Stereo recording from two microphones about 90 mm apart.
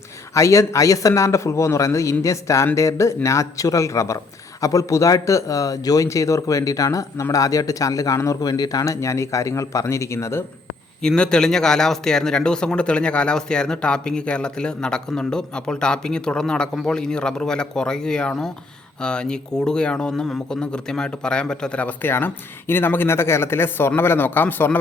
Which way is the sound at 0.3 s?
35° left (ahead or behind).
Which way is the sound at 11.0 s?
10° left (ahead or behind).